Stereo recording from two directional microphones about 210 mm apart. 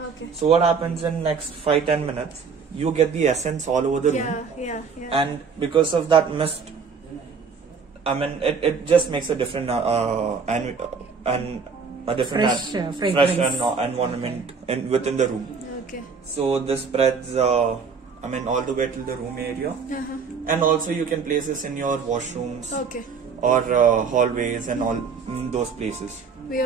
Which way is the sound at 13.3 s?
25° right (ahead or behind).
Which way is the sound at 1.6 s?
25° right (ahead or behind).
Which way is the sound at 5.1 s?
25° right (ahead or behind).